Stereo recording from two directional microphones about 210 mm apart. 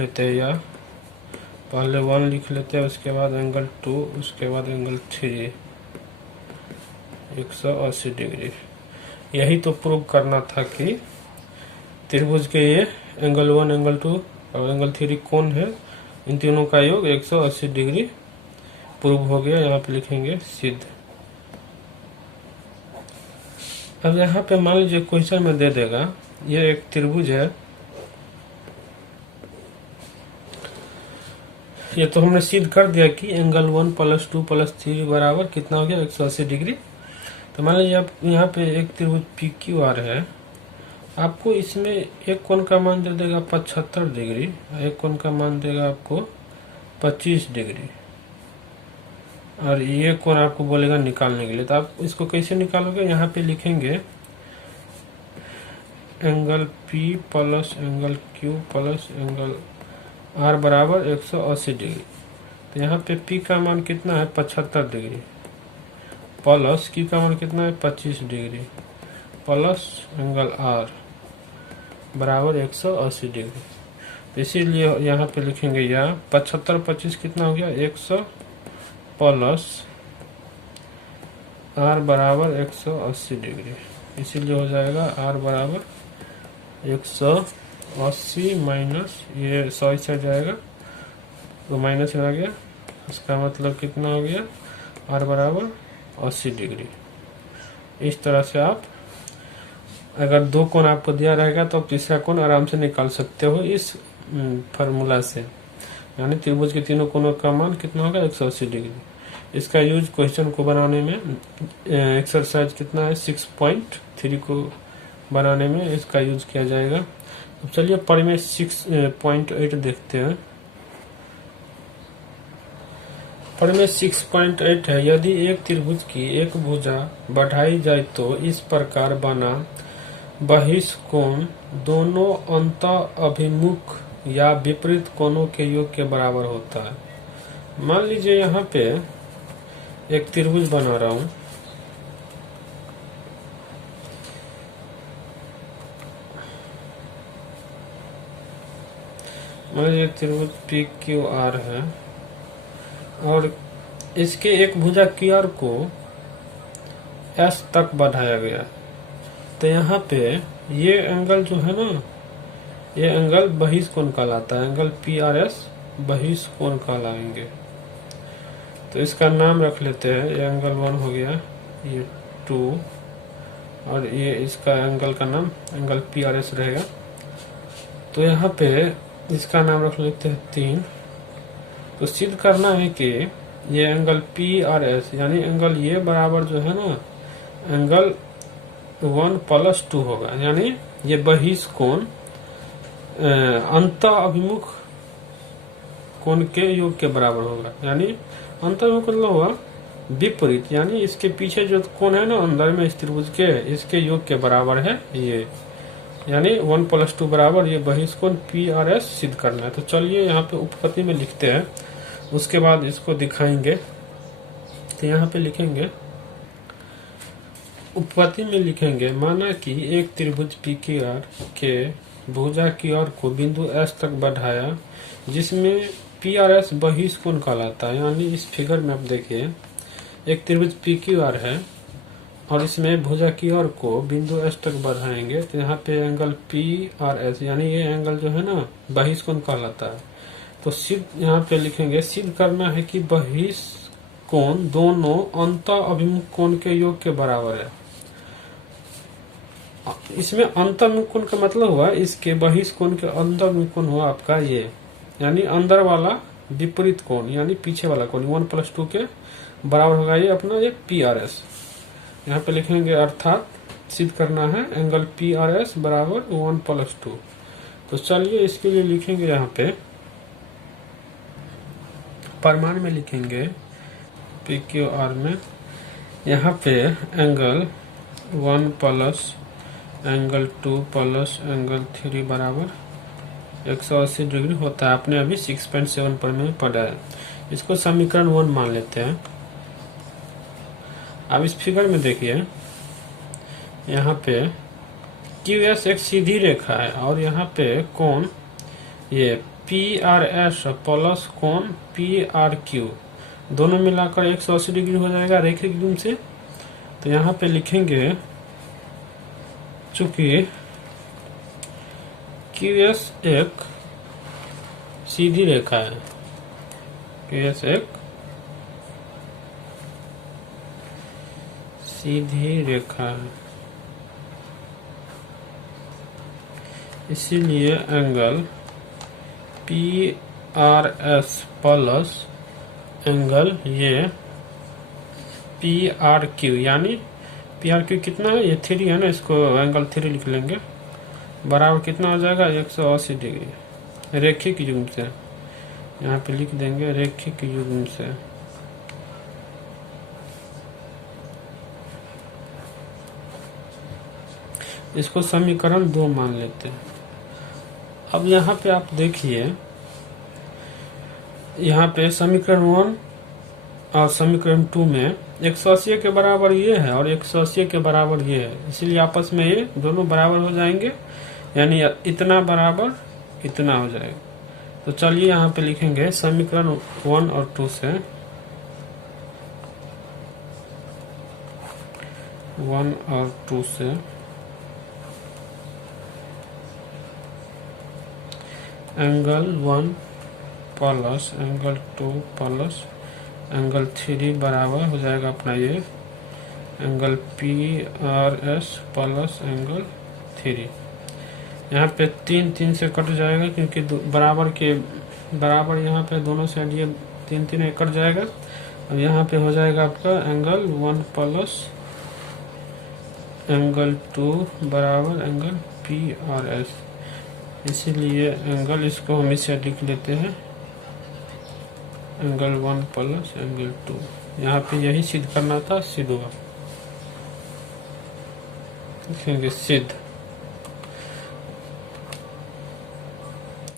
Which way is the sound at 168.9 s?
35° right (ahead or behind).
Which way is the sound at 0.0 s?
35° right (ahead or behind).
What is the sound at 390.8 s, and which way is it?
Speech, 40° right (ahead or behind).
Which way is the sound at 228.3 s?
25° right (ahead or behind).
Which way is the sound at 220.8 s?
35° right (ahead or behind).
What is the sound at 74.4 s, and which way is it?
Speech, 40° right (ahead or behind).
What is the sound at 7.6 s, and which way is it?
Speech, 35° right (ahead or behind).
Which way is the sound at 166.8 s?
35° right (ahead or behind).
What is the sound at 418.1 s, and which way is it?
Speech, 40° right (ahead or behind).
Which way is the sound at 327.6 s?
40° right (ahead or behind).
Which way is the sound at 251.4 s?
30° right (ahead or behind).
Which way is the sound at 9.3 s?
35° right (ahead or behind).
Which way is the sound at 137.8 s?
35° right (ahead or behind).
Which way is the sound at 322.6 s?
40° right (ahead or behind).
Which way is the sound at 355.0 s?
35° right (ahead or behind).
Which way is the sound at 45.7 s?
40° right (ahead or behind).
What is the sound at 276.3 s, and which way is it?
Speech, 40° right (ahead or behind).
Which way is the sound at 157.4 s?
35° right (ahead or behind).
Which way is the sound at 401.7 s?
40° right (ahead or behind).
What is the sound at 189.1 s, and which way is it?
Speech, 35° right (ahead or behind).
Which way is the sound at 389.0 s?
40° right (ahead or behind).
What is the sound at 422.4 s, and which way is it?
Speech, 35° right (ahead or behind).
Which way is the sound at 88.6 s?
40° right (ahead or behind).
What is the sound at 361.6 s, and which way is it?
Speech, 35° right (ahead or behind).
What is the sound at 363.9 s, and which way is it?
Speech, 35° right (ahead or behind).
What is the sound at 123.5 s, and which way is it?
Speech, 40° right (ahead or behind).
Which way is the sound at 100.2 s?
40° right (ahead or behind).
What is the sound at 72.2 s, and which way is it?
Speech, 40° right (ahead or behind).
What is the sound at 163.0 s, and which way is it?
Speech, 35° right (ahead or behind).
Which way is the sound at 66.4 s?
35° right (ahead or behind).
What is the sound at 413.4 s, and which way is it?
Speech, 40° right (ahead or behind).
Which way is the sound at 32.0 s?
40° right (ahead or behind).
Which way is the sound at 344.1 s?
35° right (ahead or behind).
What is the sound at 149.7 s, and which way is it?
Speech, 40° right (ahead or behind).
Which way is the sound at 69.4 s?
35° right (ahead or behind).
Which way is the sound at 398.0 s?
40° right (ahead or behind).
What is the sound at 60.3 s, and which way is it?
Speech, 35° right (ahead or behind).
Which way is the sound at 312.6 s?
35° right (ahead or behind).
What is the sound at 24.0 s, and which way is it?
Speech, 40° right (ahead or behind).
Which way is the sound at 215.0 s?
40° right (ahead or behind).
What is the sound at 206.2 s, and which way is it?
Speech, 35° right (ahead or behind).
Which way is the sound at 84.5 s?
35° right (ahead or behind).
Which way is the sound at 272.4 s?
40° right (ahead or behind).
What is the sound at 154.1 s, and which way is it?
Speech, 35° right (ahead or behind).